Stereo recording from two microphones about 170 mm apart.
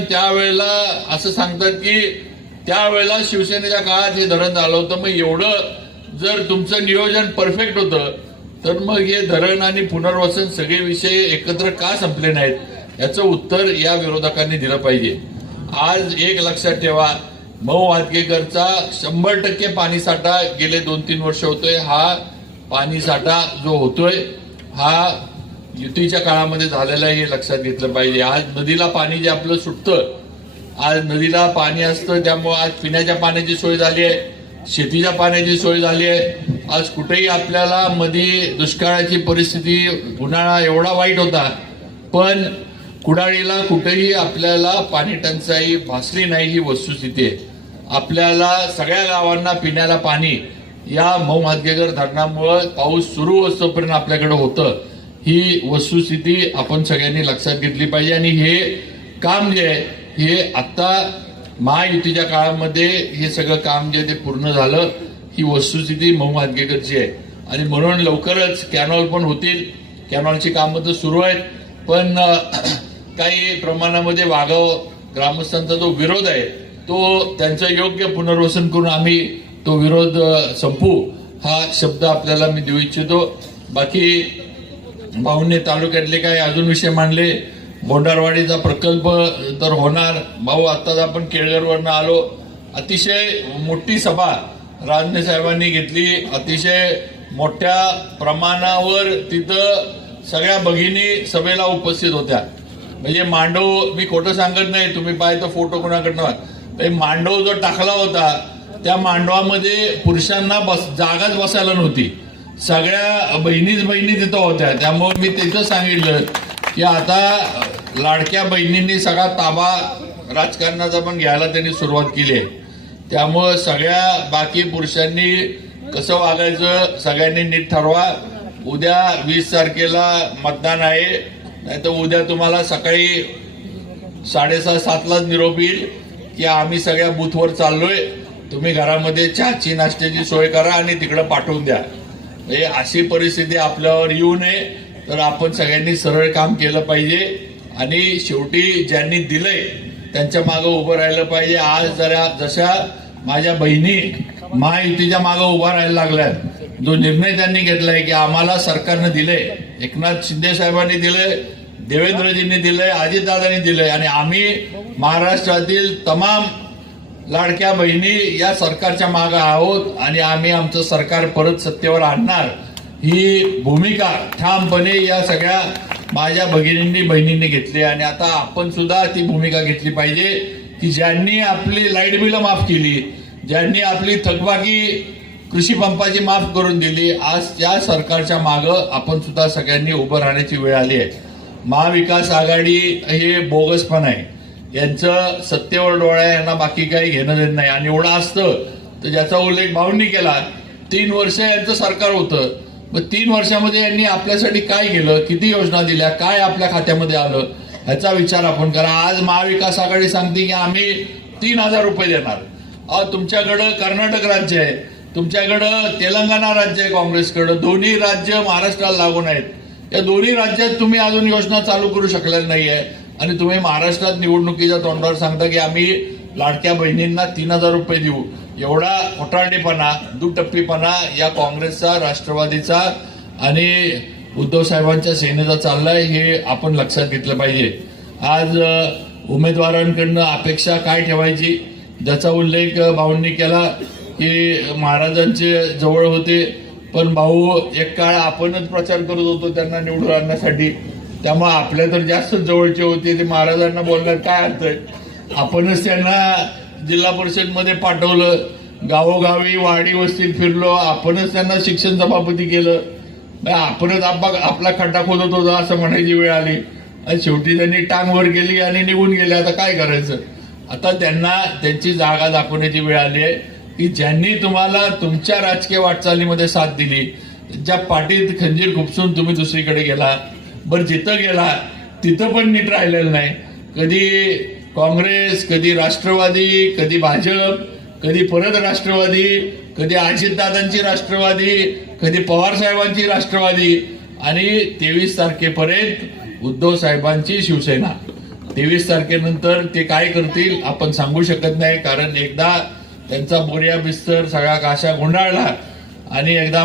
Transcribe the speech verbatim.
त्यावेळेला असं सांगतात की त्यावेळेला शिवसेनेच्या काळात हे धरण झालं होतं. मग एवढं जर तुमचं नियोजन परफेक्ट होतं तर मग हे धरण आणि पुनर्वसन सगळे विषय एकत्र का संपले नाहीत याचं उत्तर या विरोधकांनी दिलं पाहिजे. आज एक लक्षात ठेवा, मऊ हातकेकरचा शंभर टक्के पाणीसाठा गेले दोन तीन वर्ष होतोय. हा पाणीसाठा जो होतोय हा युतीच्या काळामध्ये झालेला हे लक्षात घेतलं पाहिजे. आज नदीला पाणी जे आपलं सुटतं, आज नदीला पाणी असतं, त्यामुळे आज पिण्याच्या पाण्याची सोय झाली आहे, शेतीच्या पाण्याची सोय झाली आहे. आज कुठेही आपल्याला मध्ये दुष्काळाची परिस्थिती, उन्हाळा एवढा वाईट होता पण कुडाळीला कुठेही आपल्याला पाणी टंचाई भासली नाही, ही वस्तुस्थिती आहे. आपल्याला सगळ्या गावांना पिण्याला पाणी या मऊ हातकेकर धरणामुळे पाऊस सुरू असतोपर्यंत आपल्याकडे होतं. ही वस्तुस्थिती आपण सगळ्यांनी लक्षात घेतली पाहिजे. आणि हे काम जे आहे हे आता महायुतीच्या काळामध्ये हे सगळं काम जे ते पूर्ण झालं, ही वस्तुस्थिती मऊ हातकेकरची आहे. आणि म्हणून लवकरच कॅनॉल पण होतील. कॅनॉलची कामं तर सुरू आहेत पण काही प्रमाणामध्ये वाघाव ग्रामस्थांचा जो विरोध आहे तो त्यांचं योग्य पुनर्वसन करून आम्ही तो विरोध संपू, हा शब्द आपल्याला मी देऊ इच्छितो. बाकी भाऊंनी तालुक्यातले काही अजून विषय मांडले. बोंडारवाडीचा प्रकल्प तर होणार. भाऊ आत्ताच आपण केळगरवरनं आलो, अतिशय मोठी सभा राजने साहेबांनी घेतली. अतिशय मोठ्या प्रमाणावर तिथं सगळ्या भगिनी सभेला उपस्थित होत्या. म्हणजे मांडव, मी खोटं सांगत नाही, तुम्ही पाहिजे फोटो कोणाकडनं, मांडव जो टाकला होता त्या मांडवामध्ये पुरुषांना बस जागाच बसायला नव्हती. सगळ्या बहिणीच बहिणी तिथं होत्या. त्यामुळे मी तिथं सांगितलं की आता लाडक्या बहिणींनी सगळा ताबा राजकारणाचा पण घ्यायला त्यांनी सुरुवात केली आहे. त्यामुळं सगळ्या बाकी पुरुषांनी कसं वागायचं सगळ्यांनी नीट ठरवा. उद्या वीस तारखेला मतदान आहे, नाही तर उद्या तुम्हाला सकाळी साडेसहा सातलाच निरोप येईल की आम्ही सगळ्या बूथवर चाललोय, तुम्ही घरामध्ये चहाची नाश्त्याची सोय करा आणि तिकडे पाठवून द्या. म्हणजे अशी परिस्थिती आपल्यावर येऊ नये, तर आपण सगळ्यांनी सरळ काम केलं पाहिजे. आणि शेवटी ज्यांनी दिलंय त्यांच्या मागं उभं राहिलं पाहिजे. आज जरा जशा माझ्या बहिणी महायुतीच्या मागं उभा राहायला लागल्यात, जो निर्णय त्यांनी घेतलाय की आम्हाला सरकारनं दिलंय, एकनाथ शिंदे साहेबांनी दिलंय, देवेंद्रजींनी दिलंय, अजितदादांनी दिलंय आणि आम्ही महाराष्ट्रातील तमाम लाडक्या बहिणी या सरकारच्या मागे आहोत आणि आम्ही आमचं सरकार परत सत्तेवर आणणार ही भूमिका ठामपणे या सगळ्या माझ्या भगिनींनी बहिणींनी घेतली आणि आता आपण सुद्धा ती भूमिका घेतली पाहिजे की ज्यांनी आपली लाईट बिल माफ केली, ज्यांनी आपली थकबाकी कृषी पंपाची माफ करून दिली, आज त्या सरकारच्या मागे आपण सुद्धा सगळ्यांनी उभं राहण्याची वेळ आली आहे. महाविकास आघाडी हे बोगसपण आहे, यांचं सत्तेवर डोळा यांना बाकी काही घेणं देत नाही आणि एवढं असतं तर ज्याचा उल्लेख भाऊंनी केला, तीन वर्ष यांचं सरकार होतं. मग तीन वर्षामध्ये यांनी आपल्यासाठी काय केलं, किती योजना दिल्या, काय आपल्या खात्यामध्ये आलं ह्याचा विचार आपण करा. आज महाविकास आघाडी सांगते की आम्ही तीन हजार रुपये देणार. अहो तुमच्याकडं कर्नाटक राज्य आहे, तुमच्याकडं तेलंगणा राज्य आहे काँग्रेसकडं, दोन्ही राज्य महाराष्ट्राला लागून आहेत. या दोन्ही राज्यात तुम्ही अजून योजना चालू करू शकलेल्या नाहीये आणि तुम्ही महाराष्ट्रात निवडणुकीच्या तोंडावर सांगता की आम्ही लाडक्या बहिणींना तीन हजार रुपये देऊ. एवढा खोटारडेपणा, दुटप्पीपणा या काँग्रेसचा, राष्ट्रवादीचा आणि उद्धव साहेबांच्या सेनेचा चाललाय हे आपण लक्षात घेतलं पाहिजे. आज उमेदवारांकडनं अपेक्षा काय ठेवायची, ज्याचा उल्लेख भाऊंनी केला की महाराजांचे जवळ होते, पण भाऊ एक काळ आपणच प्रचार करत होतो त्यांना निवडून आणण्यासाठी, त्यामुळे आपल्या तर जास्त जवळचे होते. ते महाराजांना बोलण्यात काय अर्थ आहे, आपणच त्यांना जिल्हा परिषद मध्ये पाठवलं, गावोगावी वाडी वस्तीत फिरलो, आपणच त्यांना शिक्षण सभापती केलं, आपणच आपला खड्डा खोदत होता असं म्हणायची वेळ आली आणि शेवटी त्यांनी टांग वर गेली आणि निघून गेले. आता काय करायचं, आता त्यांना त्यांची जागा दाखवण्याची वेळ आली आहे की ज्यांनी तुम्हाला तुमच्या राजकीय वाटचालीमध्ये साथ दिली, ज्या पाठीत खंजीर खुपसून तुम्ही दुसरीकडे गेला, बरं जिथं गेला तिथं पण नीट राहिलेलं नाही. कधी काँग्रेस, कधी राष्ट्रवादी, कधी भाजप, कधी परत राष्ट्रवादी, कधी अजितदादांची राष्ट्रवादी, कधी पवार साहेबांची राष्ट्रवादी आणि तेवीस तारखेपर्यंत उद्धव साहेबांची शिवसेना. तेवीस तारखेनंतर ते काय करतील आपण सांगू शकत नाही, कारण एकदा त्यांचा बोरिया बिस्तर सगळा काशा गुंडाळला आणि एकदा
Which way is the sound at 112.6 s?
30° right (ahead or behind).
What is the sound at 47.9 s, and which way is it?
A man's voice, 30° right (ahead or behind).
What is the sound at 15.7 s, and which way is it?
A man's voice, 30° right (ahead or behind).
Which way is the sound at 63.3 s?
30° right (ahead or behind).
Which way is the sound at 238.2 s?
30° right (ahead or behind).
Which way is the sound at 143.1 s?
30° right (ahead or behind).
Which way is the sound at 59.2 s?
30° right (ahead or behind).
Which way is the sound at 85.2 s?
30° right (ahead or behind).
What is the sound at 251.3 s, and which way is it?
A man's voice, 30° right (ahead or behind).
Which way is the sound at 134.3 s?
30° right (ahead or behind).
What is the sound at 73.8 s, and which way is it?
A man's voice, 30° right (ahead or behind).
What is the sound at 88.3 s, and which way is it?
A man's voice, 30° right (ahead or behind).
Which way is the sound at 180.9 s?
30° right (ahead or behind).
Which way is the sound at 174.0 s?
30° right (ahead or behind).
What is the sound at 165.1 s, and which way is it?
A man's voice, 30° right (ahead or behind).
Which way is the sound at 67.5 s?
30° right (ahead or behind).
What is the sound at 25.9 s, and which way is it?
A man's voice, 30° right (ahead or behind).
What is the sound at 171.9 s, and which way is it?
A man's voice, 30° right (ahead or behind).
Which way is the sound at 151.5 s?
30° right (ahead or behind).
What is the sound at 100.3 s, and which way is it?
A man's voice, 30° right (ahead or behind).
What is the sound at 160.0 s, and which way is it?
A man's voice, 30° right (ahead or behind).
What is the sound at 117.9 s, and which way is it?
A man's voice, 30° right (ahead or behind).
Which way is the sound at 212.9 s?
30° right (ahead or behind).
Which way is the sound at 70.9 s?
30° right (ahead or behind).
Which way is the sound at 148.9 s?
30° right (ahead or behind).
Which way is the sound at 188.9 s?
30° right (ahead or behind).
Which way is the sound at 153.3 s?
30° right (ahead or behind).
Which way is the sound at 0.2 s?
30° right (ahead or behind).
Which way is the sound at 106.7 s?
30° right (ahead or behind).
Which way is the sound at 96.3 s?
30° right (ahead or behind).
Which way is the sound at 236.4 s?
30° right (ahead or behind).